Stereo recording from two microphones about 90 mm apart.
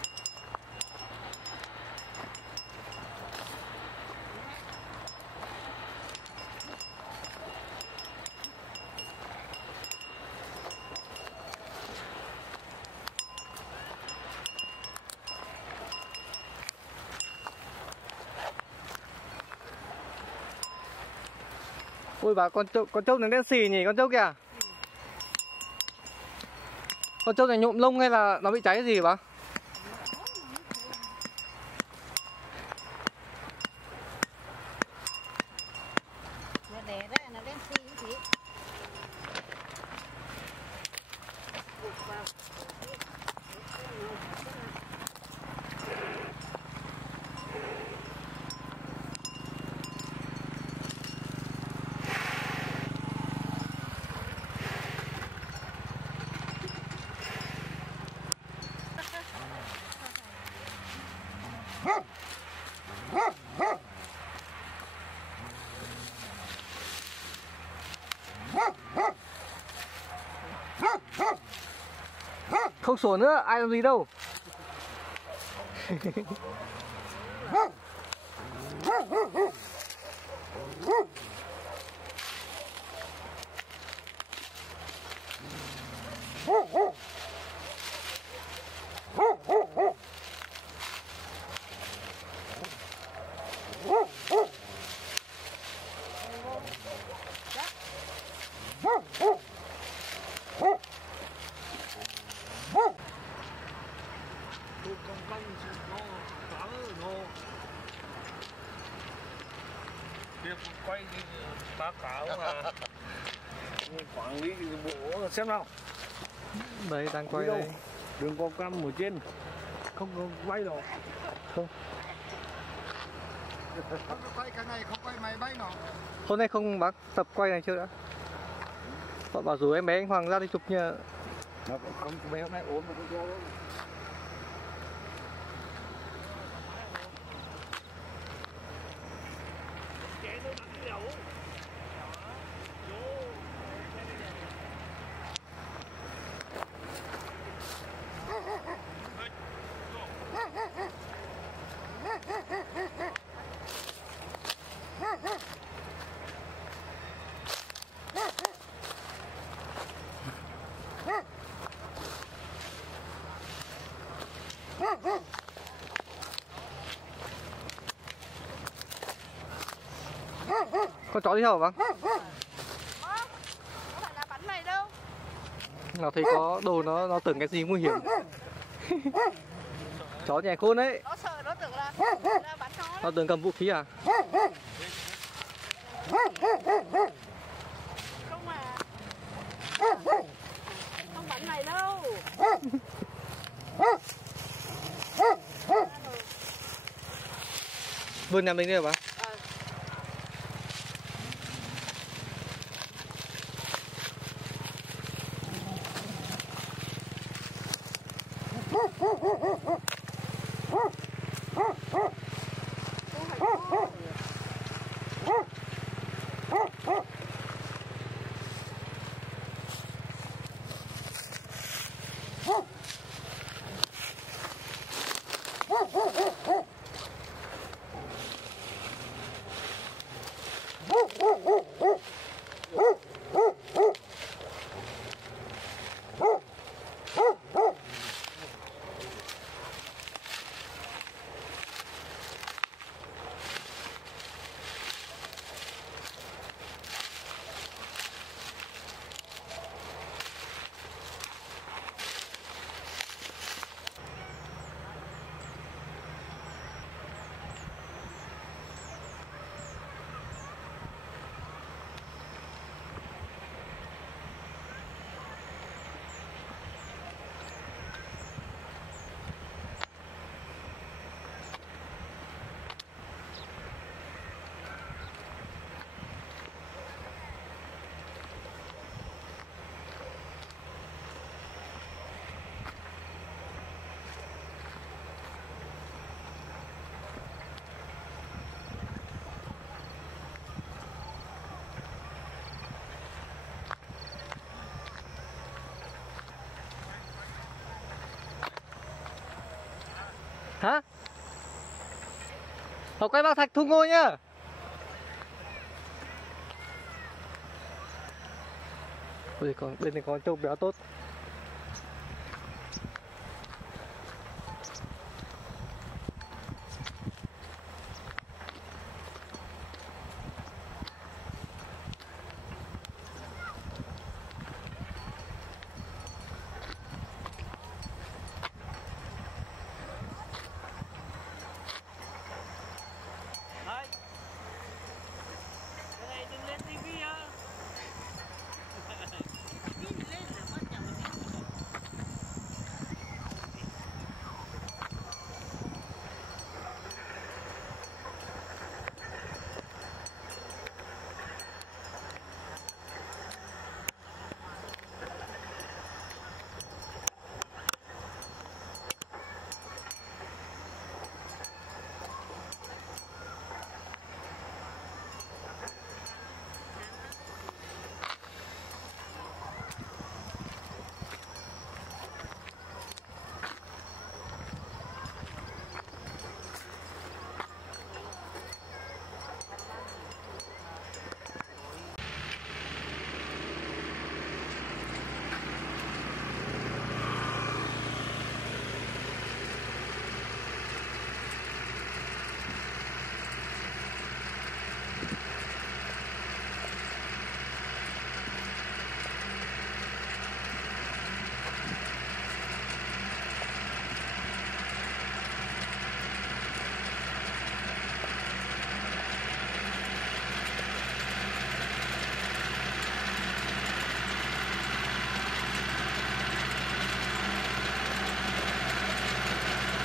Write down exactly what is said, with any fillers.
Ôi bà, con trâu, con trâu nó đen xì nhỉ, con trâu kìa. Con trâu này nhuộm lông hay là nó bị cháy cái gì bà? Nó đẻ ra, nó đen xì như thế. Không sủa nữa, ai làm gì đâu. Quay báo cáo mà quản lý bộ xem nào. Đây đang quay đây. Đừng có cam ở trên. Không có quay đâu. Không. Không có quay cái này, không quay máy bay nào. Hôm nay không bác tập quay này chưa đã? Họ bảo rủ em bé anh Hoàng ra đi chụp nha. Nó không, bé hôm nay ốm mà không cho đâu. Con chó đi hả bác? Không, không phải là bắn này đâu. Nào thấy có đồ nó nó tưởng cái gì nguy hiểm. Chó nhảy khôn đấy. Nó sợ, nó tưởng là, là bắn nó. Nó tưởng cầm vũ khí à? Không mà. Không bắn này đâu. Vươn nhà mình đi hả bác? Hả? Học cái bác Thạch thu ngôi nhá. Ôi, còn bên này có trâu béo tốt.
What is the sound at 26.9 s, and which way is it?
Wind chime, 20° right (ahead or behind).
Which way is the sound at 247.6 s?
Centre (ahead or behind).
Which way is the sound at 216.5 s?
40° right (ahead or behind).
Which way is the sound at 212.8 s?
35° left (ahead or behind).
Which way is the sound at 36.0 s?
15° left (ahead or behind).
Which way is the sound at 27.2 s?
Centre (ahead or behind).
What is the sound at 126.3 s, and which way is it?
Speech, 10° right (ahead or behind).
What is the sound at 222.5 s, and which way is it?
Dog, 65° left (ahead or behind).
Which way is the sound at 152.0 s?
5° left (ahead or behind).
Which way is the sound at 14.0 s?
10° right (ahead or behind).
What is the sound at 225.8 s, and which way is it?
Dog, 25° left (ahead or behind).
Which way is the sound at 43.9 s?
20° right (ahead or behind).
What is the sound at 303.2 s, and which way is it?
Speech, 10° left (ahead or behind).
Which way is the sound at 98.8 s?
35° right (ahead or behind).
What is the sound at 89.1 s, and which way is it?
Dog, 40° right (ahead or behind).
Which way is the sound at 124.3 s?
15° left (ahead or behind).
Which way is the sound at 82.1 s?
5° left (ahead or behind).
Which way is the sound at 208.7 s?
40° left (ahead or behind).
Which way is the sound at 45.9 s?
20° right (ahead or behind).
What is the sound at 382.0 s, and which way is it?
Vehicle, 10° left (ahead or behind).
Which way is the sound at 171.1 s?
10° left (ahead or behind).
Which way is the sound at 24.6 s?
20° right (ahead or behind).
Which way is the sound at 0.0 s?
15° right (ahead or behind).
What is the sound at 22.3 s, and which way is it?
Speech, 5° left (ahead or behind).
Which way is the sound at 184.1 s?
5° left (ahead or behind).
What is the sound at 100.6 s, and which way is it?
Dog, 40° right (ahead or behind).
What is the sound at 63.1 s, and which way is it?
Dog, 10° right (ahead or behind).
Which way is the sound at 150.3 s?
5° left (ahead or behind).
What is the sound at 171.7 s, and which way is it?
Dog, 5° right (ahead or behind).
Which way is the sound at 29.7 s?
30° right (ahead or behind).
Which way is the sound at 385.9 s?
25° right (ahead or behind).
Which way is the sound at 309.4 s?
5° left (ahead or behind).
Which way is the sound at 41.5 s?
20° right (ahead or behind).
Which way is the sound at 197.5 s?
15° right (ahead or behind).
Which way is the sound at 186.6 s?
10° left (ahead or behind).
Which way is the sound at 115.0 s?
20° left (ahead or behind).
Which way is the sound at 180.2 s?
15° right (ahead or behind).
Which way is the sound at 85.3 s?
5° left (ahead or behind).